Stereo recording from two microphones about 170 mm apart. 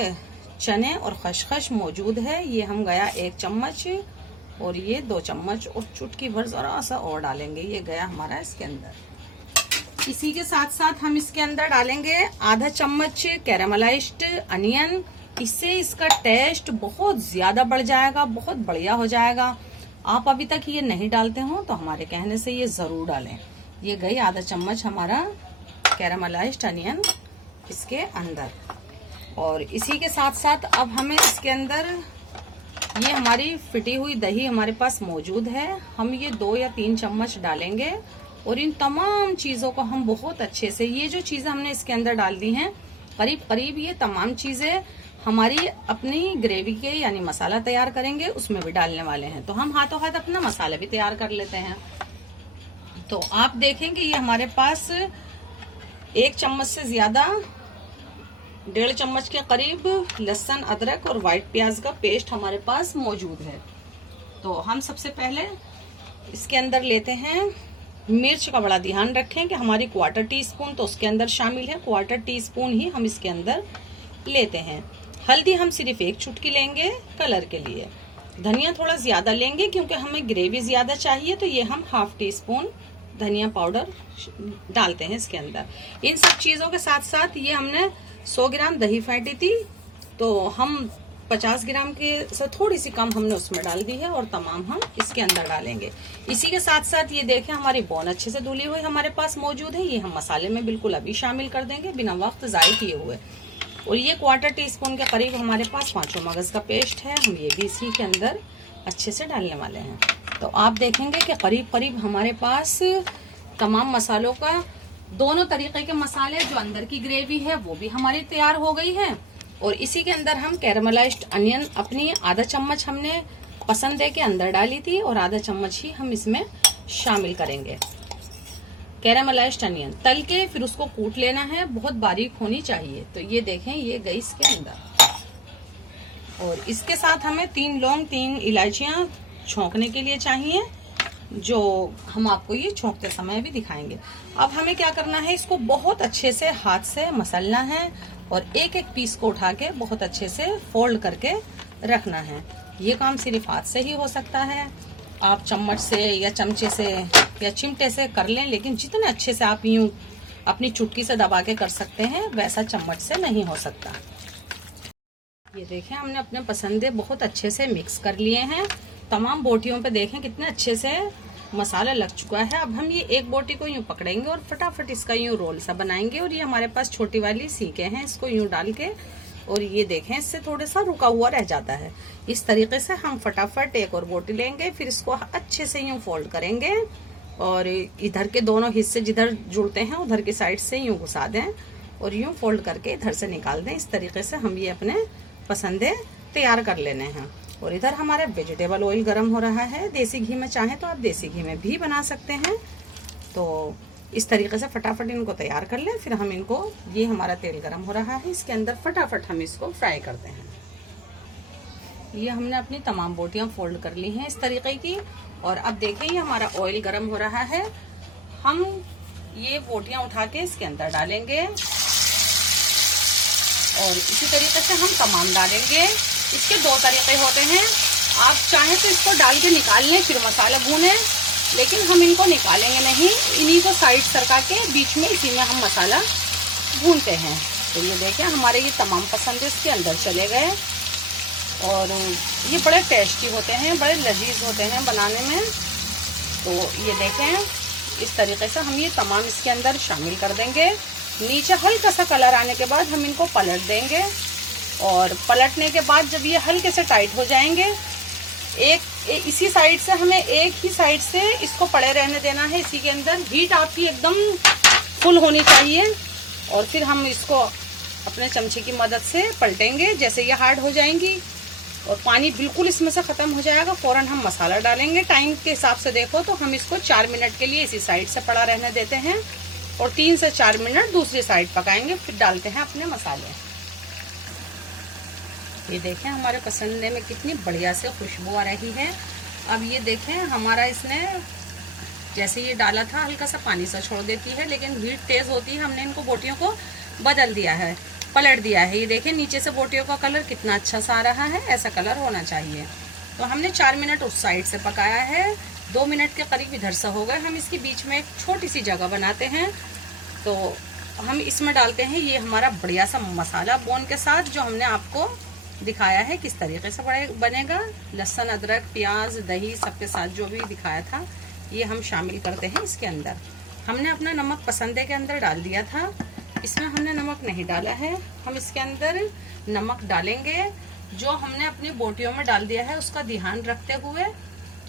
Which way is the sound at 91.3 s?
40° right (ahead or behind).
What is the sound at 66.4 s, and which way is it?
Speech, 50° right (ahead or behind).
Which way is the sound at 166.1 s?
50° right (ahead or behind).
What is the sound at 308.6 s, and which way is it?
Speech, 70° right (ahead or behind).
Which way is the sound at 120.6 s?
45° right (ahead or behind).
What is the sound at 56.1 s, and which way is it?
A woman's voice, 50° right (ahead or behind).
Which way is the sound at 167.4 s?
55° right (ahead or behind).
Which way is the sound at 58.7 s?
45° right (ahead or behind).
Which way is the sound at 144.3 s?
50° right (ahead or behind).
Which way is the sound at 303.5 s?
90° right.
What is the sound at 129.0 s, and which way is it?
A woman's voice, 35° right (ahead or behind).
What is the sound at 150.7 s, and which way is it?
A woman's voice, 50° right (ahead or behind).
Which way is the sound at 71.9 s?
40° right (ahead or behind).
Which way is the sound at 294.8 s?
90° right.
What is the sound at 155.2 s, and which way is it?
A woman's voice, 50° right (ahead or behind).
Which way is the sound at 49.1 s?
50° right (ahead or behind).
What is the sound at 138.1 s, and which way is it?
A woman's voice, 40° right (ahead or behind).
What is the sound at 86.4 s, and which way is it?
A woman's voice, 50° right (ahead or behind).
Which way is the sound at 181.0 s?
45° right (ahead or behind).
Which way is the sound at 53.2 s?
50° right (ahead or behind).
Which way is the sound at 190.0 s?
50° right (ahead or behind).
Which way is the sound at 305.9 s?
80° right.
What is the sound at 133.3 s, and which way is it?
A woman's voice, 40° right (ahead or behind).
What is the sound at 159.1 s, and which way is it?
A woman's voice, 55° right (ahead or behind).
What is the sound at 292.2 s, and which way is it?
A woman's voice, 90° right.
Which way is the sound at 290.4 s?
80° right.